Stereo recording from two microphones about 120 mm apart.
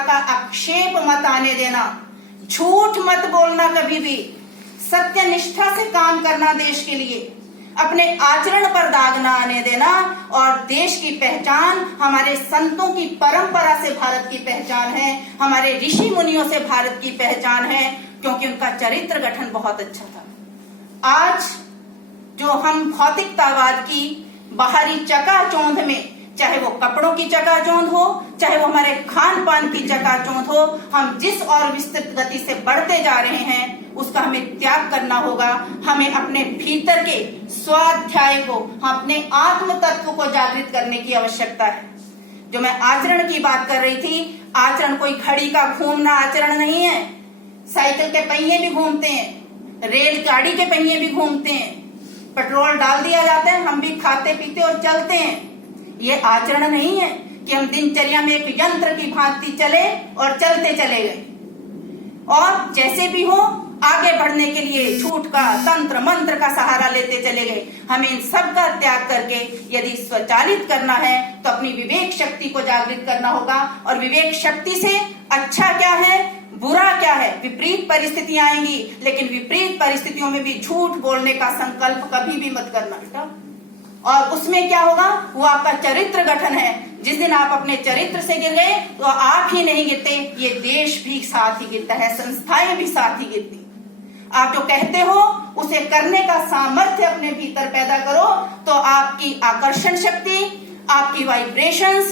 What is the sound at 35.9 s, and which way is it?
A woman's voice, 30° left (ahead or behind).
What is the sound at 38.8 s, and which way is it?
A woman's voice, 35° left (ahead or behind).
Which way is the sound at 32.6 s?
25° left (ahead or behind).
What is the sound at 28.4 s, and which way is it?
A woman's voice, 25° left (ahead or behind).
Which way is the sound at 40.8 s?
25° left (ahead or behind).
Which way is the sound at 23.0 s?
25° left (ahead or behind).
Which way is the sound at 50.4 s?
20° left (ahead or behind).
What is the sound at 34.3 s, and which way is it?
A woman's voice, 25° left (ahead or behind).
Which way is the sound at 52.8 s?
20° left (ahead or behind).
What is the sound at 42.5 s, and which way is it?
A woman's voice, 25° left (ahead or behind).